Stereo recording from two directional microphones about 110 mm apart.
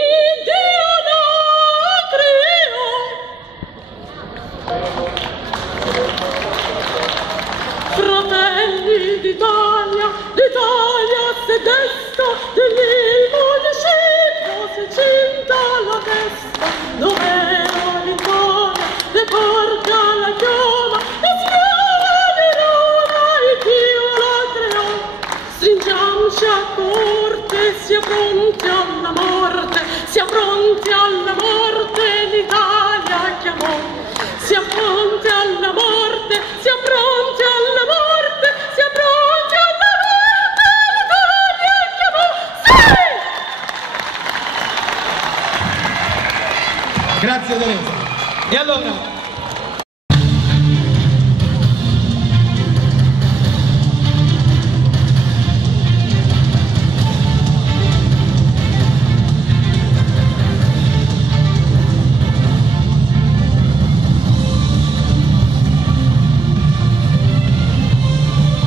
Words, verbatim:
Grazie Teresa. E allora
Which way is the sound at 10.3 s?
25° left (ahead or behind).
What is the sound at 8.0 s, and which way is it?
Music, 15° left (ahead or behind).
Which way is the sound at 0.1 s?
10° right (ahead or behind).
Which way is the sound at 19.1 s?
25° left (ahead or behind).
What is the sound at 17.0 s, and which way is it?
A capella, 25° left (ahead or behind).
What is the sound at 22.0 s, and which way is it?
Opera, 25° left (ahead or behind).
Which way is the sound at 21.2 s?
20° left (ahead or behind).